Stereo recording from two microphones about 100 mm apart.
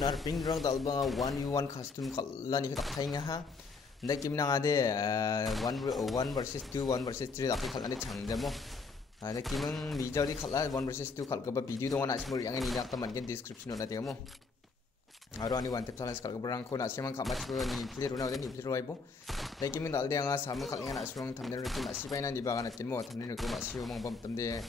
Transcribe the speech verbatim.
Narping rang dalbanga one v one custom kallani kita khainga ha nda kimna ade one one versus two one versus three dapi kallani changdemo nda kimang mijawdi khalla one versus two khalkaba video donga nasmur yang ni jakta mangen description ona tegamo aro ani one tap challenge khalkaba rang ko nasimang khamachro ni player una ni player waibo nda kimang dalde anga sam khalnga nasmang thamner rukin asibaina ni bagana kinmo thamner ko masiu mong bam tamde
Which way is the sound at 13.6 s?
35° left (ahead or behind).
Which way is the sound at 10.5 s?
35° left (ahead or behind).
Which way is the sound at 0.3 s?
40° left (ahead or behind).